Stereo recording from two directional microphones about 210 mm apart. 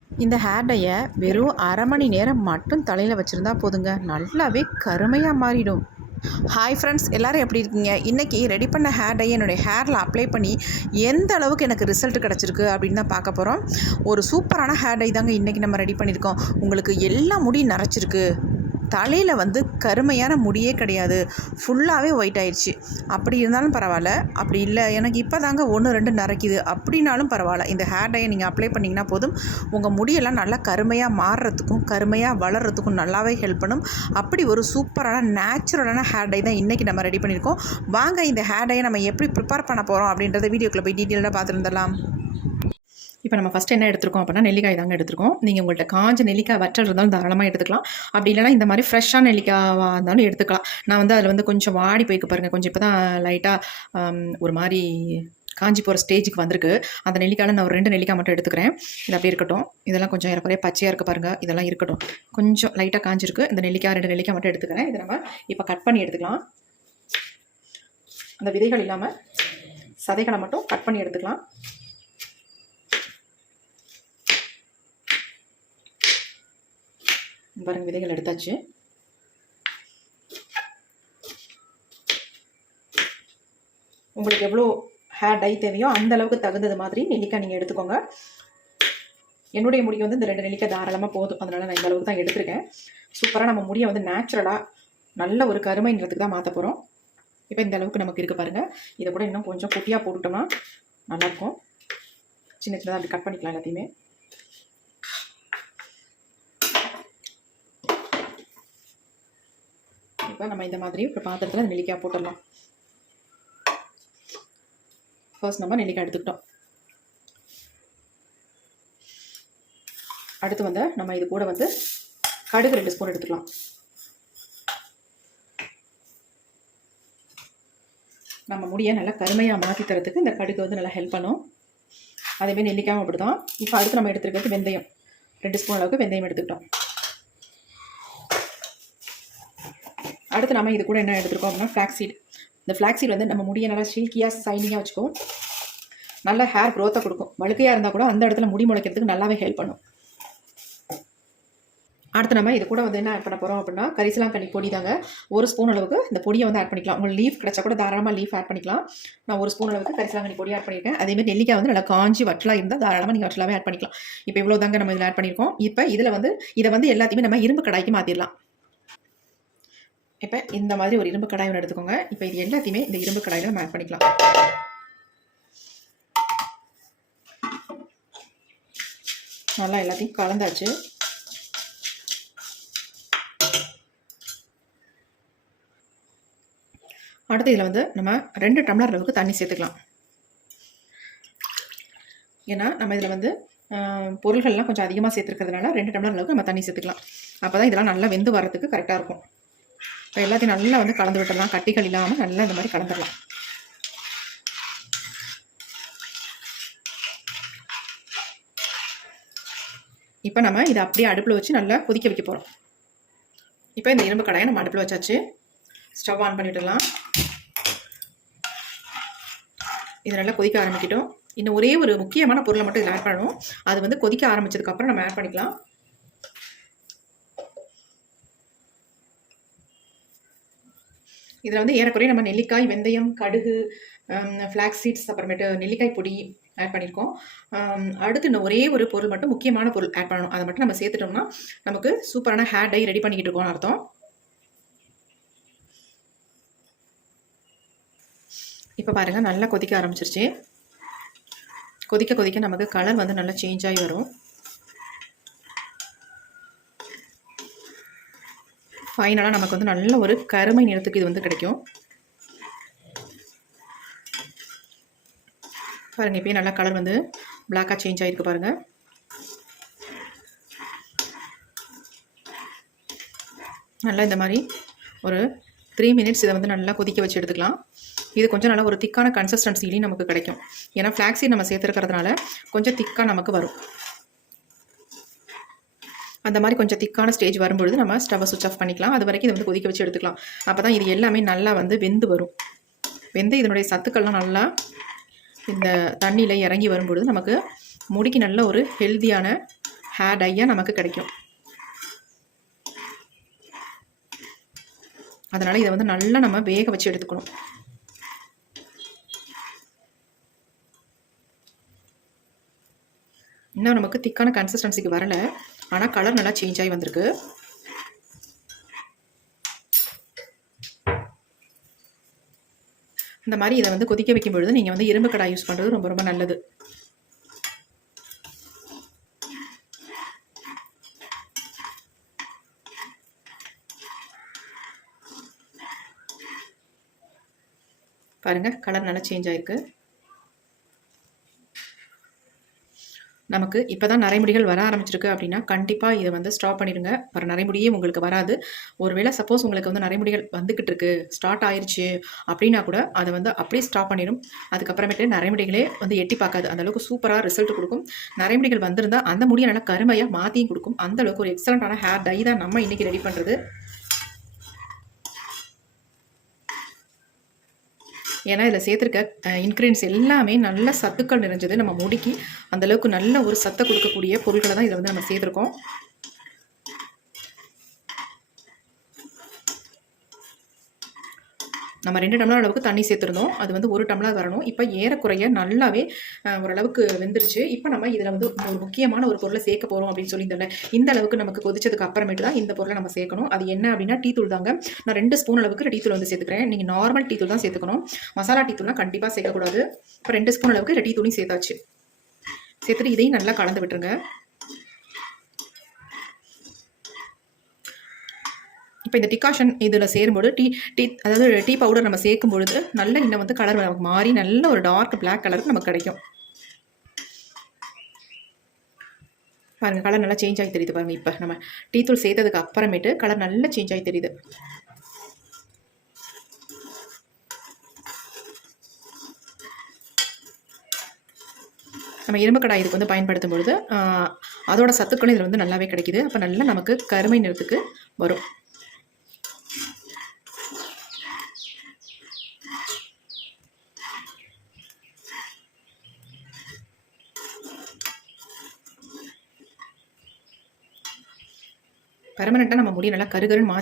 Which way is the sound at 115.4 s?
25° right (ahead or behind).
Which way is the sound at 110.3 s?
25° right (ahead or behind).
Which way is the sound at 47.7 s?
45° right (ahead or behind).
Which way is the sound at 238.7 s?
50° right (ahead or behind).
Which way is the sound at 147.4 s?
25° right (ahead or behind).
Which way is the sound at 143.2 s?
25° right (ahead or behind).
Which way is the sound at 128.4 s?
30° right (ahead or behind).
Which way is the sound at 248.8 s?
45° right (ahead or behind).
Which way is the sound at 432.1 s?
45° right (ahead or behind).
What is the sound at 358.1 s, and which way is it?
Speech, 45° right (ahead or behind).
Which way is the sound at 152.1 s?
45° right (ahead or behind).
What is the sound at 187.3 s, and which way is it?
Speech, 40° right (ahead or behind).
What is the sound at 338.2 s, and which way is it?
Speech, 45° right (ahead or behind).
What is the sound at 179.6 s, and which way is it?
Speech, 30° right (ahead or behind).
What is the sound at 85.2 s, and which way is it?
Speech, 15° right (ahead or behind).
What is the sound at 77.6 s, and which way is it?
Speech, 20° right (ahead or behind).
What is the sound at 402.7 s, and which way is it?
Speech, 45° right (ahead or behind).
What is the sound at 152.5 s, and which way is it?
Speech, 25° right (ahead or behind).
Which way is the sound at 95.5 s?
20° right (ahead or behind).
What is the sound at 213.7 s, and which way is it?
Speech, 45° right (ahead or behind).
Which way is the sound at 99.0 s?
15° right (ahead or behind).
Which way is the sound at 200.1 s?
40° right (ahead or behind).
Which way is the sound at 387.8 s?
45° right (ahead or behind).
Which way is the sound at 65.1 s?
30° right (ahead or behind).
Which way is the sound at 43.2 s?
50° right (ahead or behind).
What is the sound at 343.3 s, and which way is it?
Speech, 50° right (ahead or behind).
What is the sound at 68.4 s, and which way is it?
Speech, 15° right (ahead or behind).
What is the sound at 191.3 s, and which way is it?
Bathtub, 40° right (ahead or behind).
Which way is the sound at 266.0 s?
45° right (ahead or behind).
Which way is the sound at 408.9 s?
50° right (ahead or behind).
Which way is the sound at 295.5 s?
50° right (ahead or behind).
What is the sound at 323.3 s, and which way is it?
Speech, 45° right (ahead or behind).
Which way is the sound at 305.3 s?
50° right (ahead or behind).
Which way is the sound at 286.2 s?
45° right (ahead or behind).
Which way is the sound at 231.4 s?
50° right (ahead or behind).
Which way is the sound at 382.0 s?
45° right (ahead or behind).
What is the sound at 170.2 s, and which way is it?
Speech, 25° right (ahead or behind).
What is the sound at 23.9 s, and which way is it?
Speech, 15° right (ahead or behind).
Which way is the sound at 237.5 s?
50° right (ahead or behind).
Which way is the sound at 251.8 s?
45° right (ahead or behind).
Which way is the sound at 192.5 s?
40° right (ahead or behind).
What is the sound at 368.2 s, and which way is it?
Speech, 45° right (ahead or behind).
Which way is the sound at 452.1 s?
45° right (ahead or behind).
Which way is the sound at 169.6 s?
30° right (ahead or behind).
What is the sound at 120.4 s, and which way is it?
Speech, 20° right (ahead or behind).